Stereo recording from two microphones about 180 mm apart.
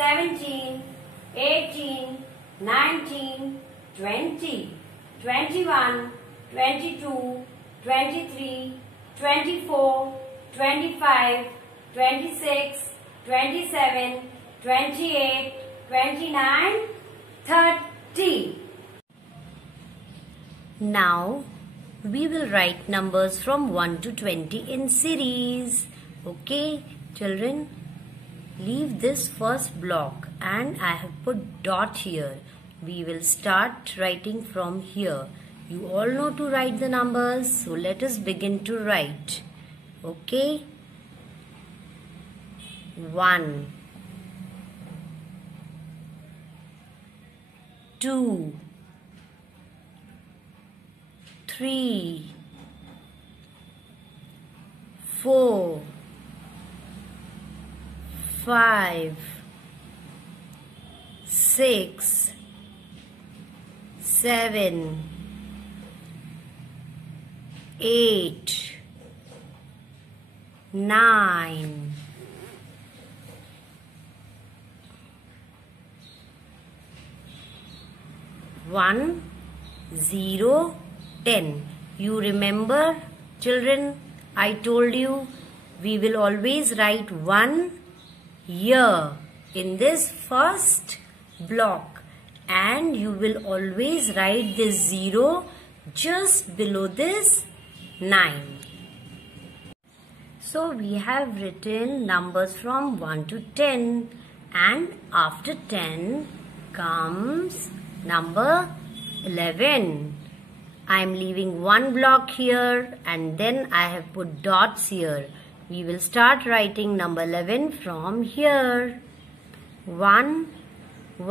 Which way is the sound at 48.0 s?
Centre (ahead or behind).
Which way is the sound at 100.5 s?
5° left (ahead or behind).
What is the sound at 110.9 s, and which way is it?
A woman's voice, 10° left (ahead or behind).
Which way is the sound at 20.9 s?
10° left (ahead or behind).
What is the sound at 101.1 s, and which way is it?
A woman's voice, 10° left (ahead or behind).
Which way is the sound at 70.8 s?
Centre (ahead or behind).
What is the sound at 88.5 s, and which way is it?
A woman's voice, centre (ahead or behind).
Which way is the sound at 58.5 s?
Centre (ahead or behind).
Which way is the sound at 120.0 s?
5° left (ahead or behind).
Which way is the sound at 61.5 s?
Centre (ahead or behind).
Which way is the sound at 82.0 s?
5° left (ahead or behind).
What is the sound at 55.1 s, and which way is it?
Speech, centre (ahead or behind).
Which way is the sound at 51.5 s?
Centre (ahead or behind).